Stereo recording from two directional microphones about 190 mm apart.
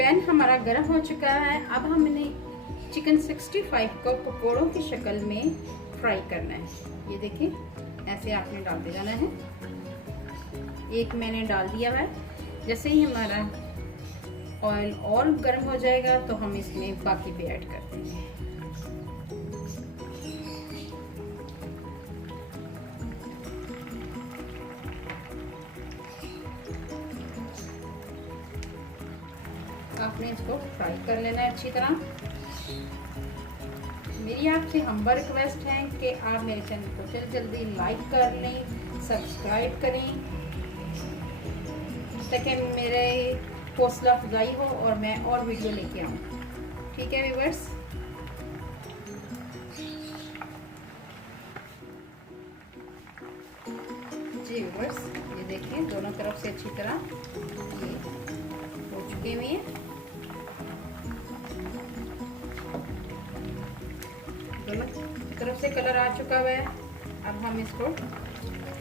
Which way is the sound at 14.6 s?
55° left (ahead or behind).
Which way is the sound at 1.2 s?
45° left (ahead or behind).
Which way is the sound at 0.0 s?
50° left (ahead or behind).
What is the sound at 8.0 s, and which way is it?
Music, 55° left (ahead or behind).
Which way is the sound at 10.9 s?
45° left (ahead or behind).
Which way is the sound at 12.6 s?
55° left (ahead or behind).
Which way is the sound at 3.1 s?
55° left (ahead or behind).